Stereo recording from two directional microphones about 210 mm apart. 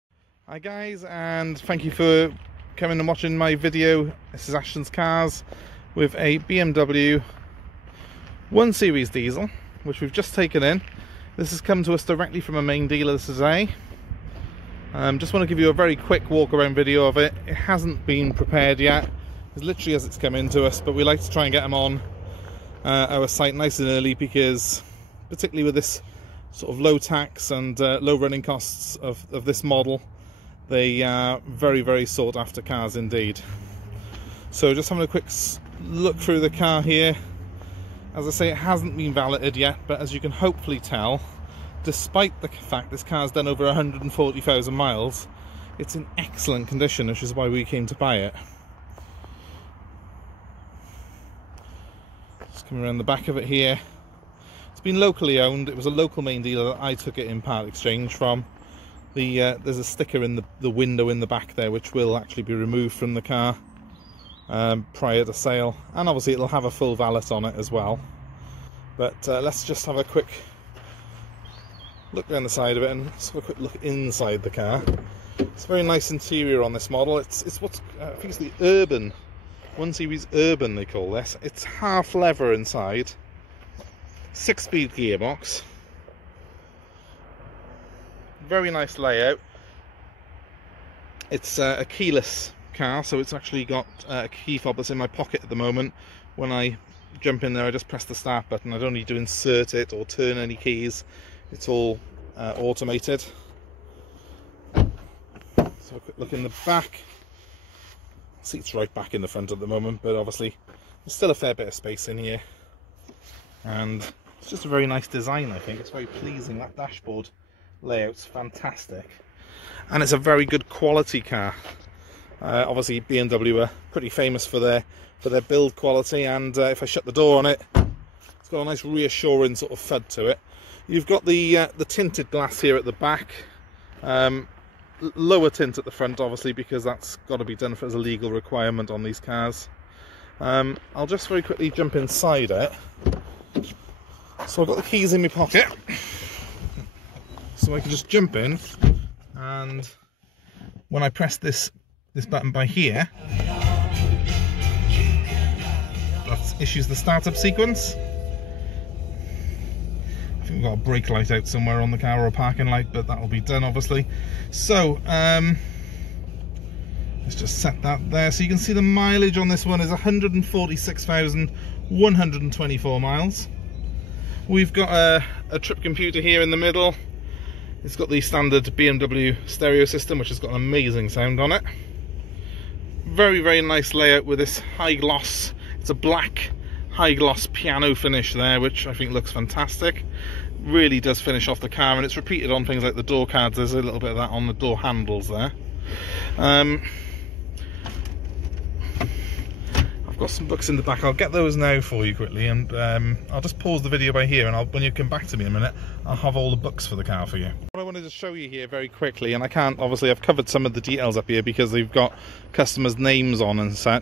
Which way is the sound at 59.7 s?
20° right (ahead or behind).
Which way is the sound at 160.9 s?
Centre (ahead or behind).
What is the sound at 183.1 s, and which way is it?
Speech, centre (ahead or behind).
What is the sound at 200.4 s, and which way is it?
Speech, centre (ahead or behind).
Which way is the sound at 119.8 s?
Centre (ahead or behind).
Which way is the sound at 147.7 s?
40° right (ahead or behind).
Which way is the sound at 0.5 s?
Centre (ahead or behind).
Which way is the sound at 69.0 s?
15° right (ahead or behind).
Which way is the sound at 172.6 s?
10° left (ahead or behind).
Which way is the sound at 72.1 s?
15° right (ahead or behind).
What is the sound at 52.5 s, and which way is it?
Speech, 30° right (ahead or behind).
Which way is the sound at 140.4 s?
5° left (ahead or behind).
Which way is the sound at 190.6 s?
5° left (ahead or behind).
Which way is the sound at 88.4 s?
10° right (ahead or behind).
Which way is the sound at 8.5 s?
Centre (ahead or behind).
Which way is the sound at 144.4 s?
15° right (ahead or behind).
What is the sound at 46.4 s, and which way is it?
Speech, 25° right (ahead or behind).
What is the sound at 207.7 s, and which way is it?
Speech, 5° right (ahead or behind).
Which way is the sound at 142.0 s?
15° right (ahead or behind).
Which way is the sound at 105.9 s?
25° right (ahead or behind).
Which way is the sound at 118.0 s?
30° right (ahead or behind).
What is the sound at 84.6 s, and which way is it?
Speech, 5° left (ahead or behind).